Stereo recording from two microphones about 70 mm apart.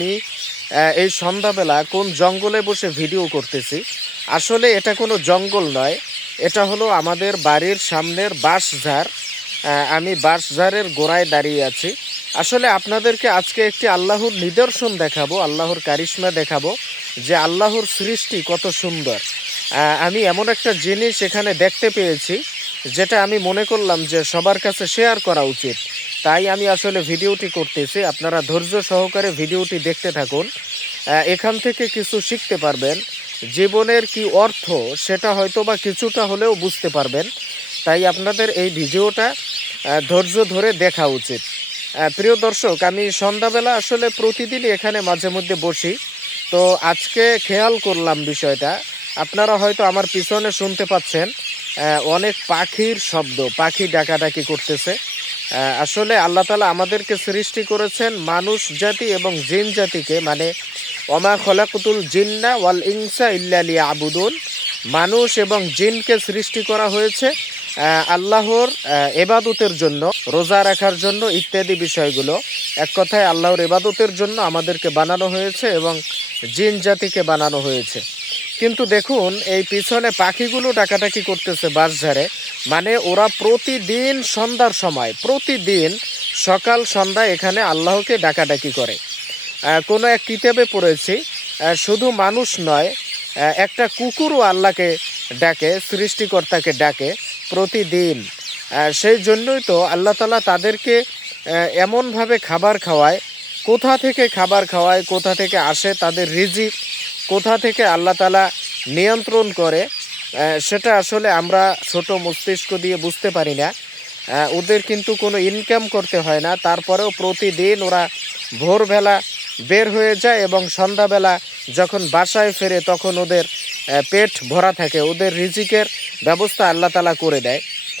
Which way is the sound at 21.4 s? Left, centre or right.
Centre.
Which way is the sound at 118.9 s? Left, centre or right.
Centre.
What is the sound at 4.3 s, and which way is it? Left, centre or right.
Speech, centre.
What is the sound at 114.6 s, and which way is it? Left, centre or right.
Speech, centre.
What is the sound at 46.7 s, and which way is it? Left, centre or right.
Speech, centre.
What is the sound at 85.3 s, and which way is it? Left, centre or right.
Speech, centre.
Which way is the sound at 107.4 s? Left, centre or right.
Centre.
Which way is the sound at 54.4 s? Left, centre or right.
Centre.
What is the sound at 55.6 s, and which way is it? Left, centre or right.
Speech, centre.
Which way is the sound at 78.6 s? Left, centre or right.
Centre.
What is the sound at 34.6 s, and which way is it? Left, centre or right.
Speech, centre.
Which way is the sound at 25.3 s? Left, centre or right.
Centre.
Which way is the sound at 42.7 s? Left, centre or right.
Centre.